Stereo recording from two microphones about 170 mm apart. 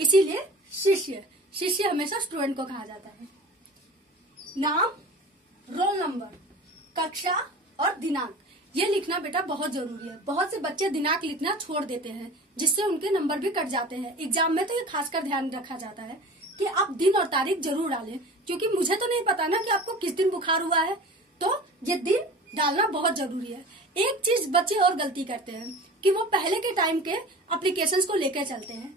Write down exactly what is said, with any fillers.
इसीलिए शिष्य शिष्य हमेशा स्टूडेंट को कहा जाता है। नाम, रोल नंबर, कक्षा और दिनांक ये लिखना बेटा बहुत जरूरी है। बहुत से बच्चे दिनांक लिखना छोड़ देते हैं जिससे उनके नंबर भी कट जाते हैं। एग्जाम में तो ये खासकर ध्यान रखा जाता है कि आप दिन और तारीख जरूर डालें, क्योंकि मुझे तो नहीं पता ना कि आपको किस दिन बुखार हुआ है, तो ये दिन डालना बहुत जरूरी है। एक चीज बच्चे और गलती करते हैं कि वो पहले के टाइम के एप्लीकेशंस को लेकर चलते हैं।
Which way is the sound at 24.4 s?
30° right (ahead or behind).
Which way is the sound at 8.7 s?
30° right (ahead or behind).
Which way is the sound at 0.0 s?
25° right (ahead or behind).